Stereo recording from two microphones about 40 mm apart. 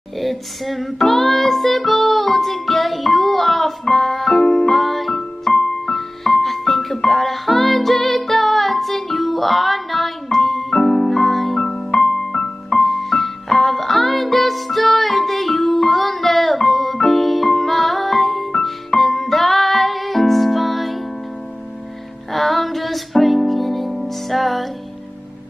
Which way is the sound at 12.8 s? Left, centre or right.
Centre.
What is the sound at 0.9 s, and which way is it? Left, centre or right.
Music, centre.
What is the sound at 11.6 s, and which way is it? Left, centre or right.
Piano, centre.